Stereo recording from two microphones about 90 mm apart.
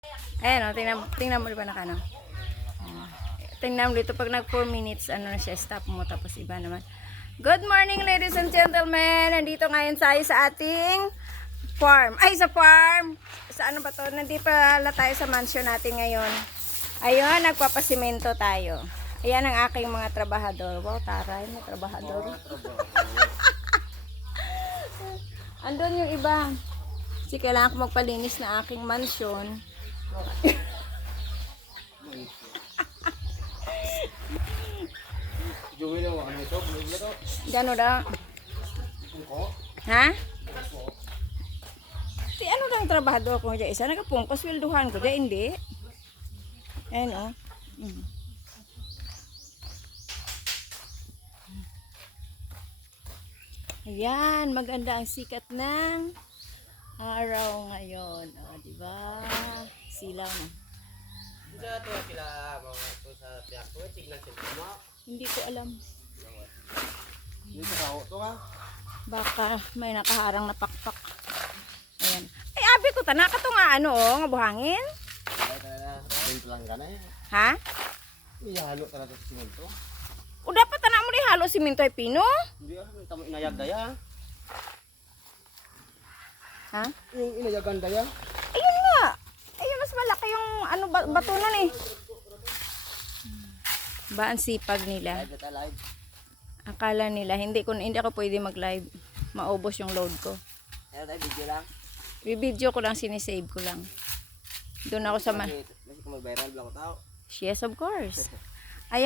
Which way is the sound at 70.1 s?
75° left (ahead or behind).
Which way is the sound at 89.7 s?
25° left (ahead or behind).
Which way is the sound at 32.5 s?
90° left.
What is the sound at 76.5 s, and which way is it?
Speech, 90° right.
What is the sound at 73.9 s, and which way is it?
Speech, 10° right (ahead or behind).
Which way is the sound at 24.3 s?
45° left (ahead or behind).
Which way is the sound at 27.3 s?
90° left.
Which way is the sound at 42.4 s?
85° left.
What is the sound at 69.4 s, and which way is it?
Speech, 90° left.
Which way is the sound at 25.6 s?
50° left (ahead or behind).